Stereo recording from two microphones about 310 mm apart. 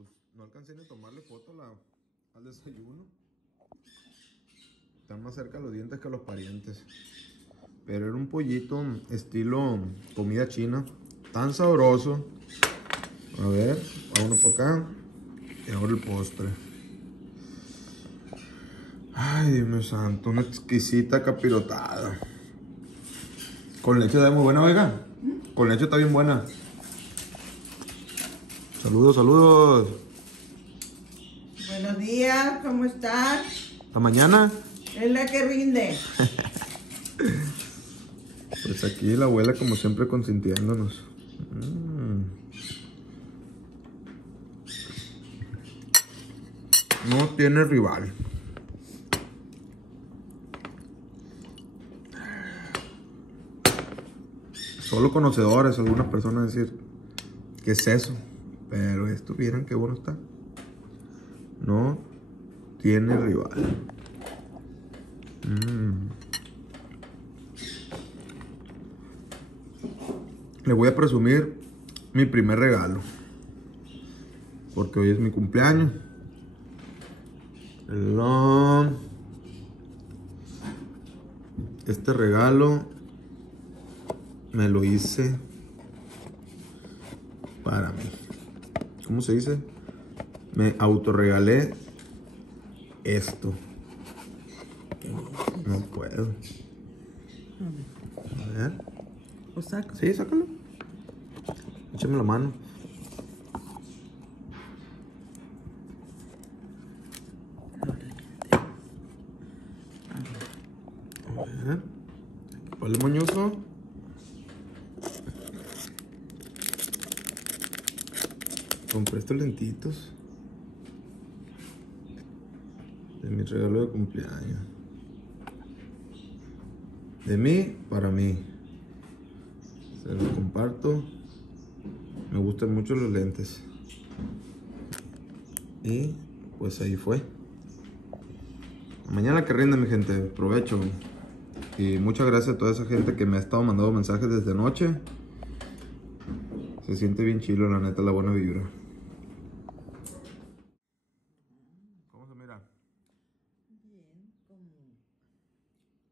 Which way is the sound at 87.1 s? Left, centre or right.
Centre.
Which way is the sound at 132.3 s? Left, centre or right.
Centre.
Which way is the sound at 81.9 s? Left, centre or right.
Centre.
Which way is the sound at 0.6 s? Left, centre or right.
Centre.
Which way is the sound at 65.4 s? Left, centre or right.
Centre.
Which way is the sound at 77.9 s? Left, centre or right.
Centre.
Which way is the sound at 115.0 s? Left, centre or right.
Centre.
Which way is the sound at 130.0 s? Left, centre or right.
Centre.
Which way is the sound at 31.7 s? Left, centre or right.
Centre.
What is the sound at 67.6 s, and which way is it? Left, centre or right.
Rodents, centre.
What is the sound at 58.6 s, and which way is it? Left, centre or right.
Speech, centre.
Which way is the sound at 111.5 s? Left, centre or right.
Centre.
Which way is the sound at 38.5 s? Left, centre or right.
Centre.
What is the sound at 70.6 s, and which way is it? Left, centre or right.
Speech, centre.